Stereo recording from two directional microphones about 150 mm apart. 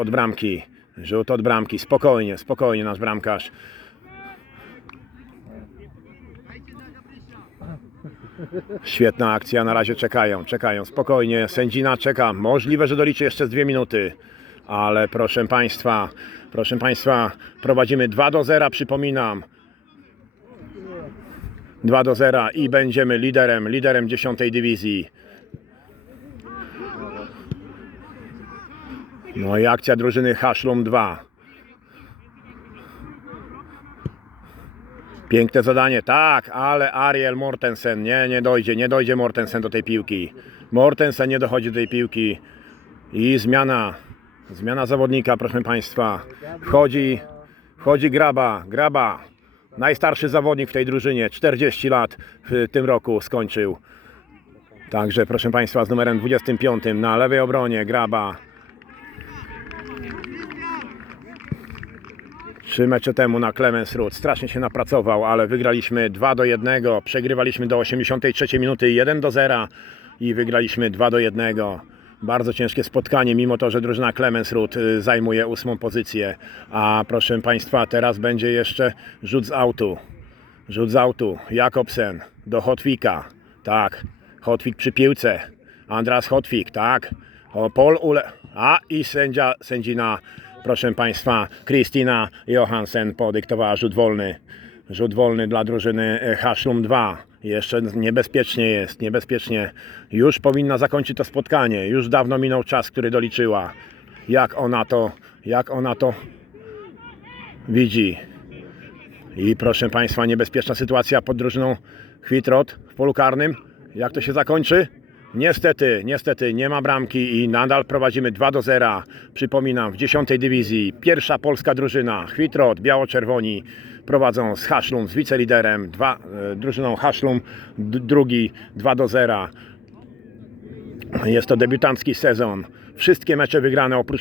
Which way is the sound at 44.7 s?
25° right (ahead or behind).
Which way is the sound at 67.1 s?
35° right (ahead or behind).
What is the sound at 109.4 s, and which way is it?
A man's voice, 30° right (ahead or behind).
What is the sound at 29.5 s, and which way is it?
Speech, 30° right (ahead or behind).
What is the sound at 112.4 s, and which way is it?
Speech, 30° right (ahead or behind).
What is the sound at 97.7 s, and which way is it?
A man's voice, 20° right (ahead or behind).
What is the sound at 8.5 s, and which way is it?
Speech, 30° right (ahead or behind).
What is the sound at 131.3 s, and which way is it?
Speech, 35° right (ahead or behind).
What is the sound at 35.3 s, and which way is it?
Speech, 30° right (ahead or behind).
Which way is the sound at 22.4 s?
25° right (ahead or behind).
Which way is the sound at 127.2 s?
35° right (ahead or behind).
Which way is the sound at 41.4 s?
20° right (ahead or behind).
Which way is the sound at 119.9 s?
30° right (ahead or behind).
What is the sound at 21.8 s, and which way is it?
Speech, 25° right (ahead or behind).